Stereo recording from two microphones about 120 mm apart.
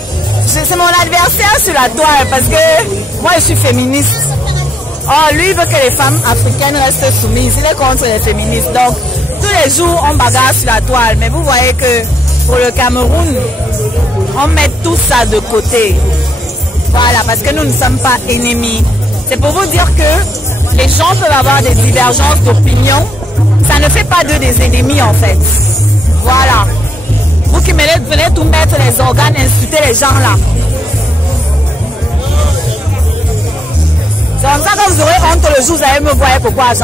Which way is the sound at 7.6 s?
45° left (ahead or behind).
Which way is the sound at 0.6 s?
30° left (ahead or behind).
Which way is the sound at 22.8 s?
25° left (ahead or behind).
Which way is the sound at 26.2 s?
25° left (ahead or behind).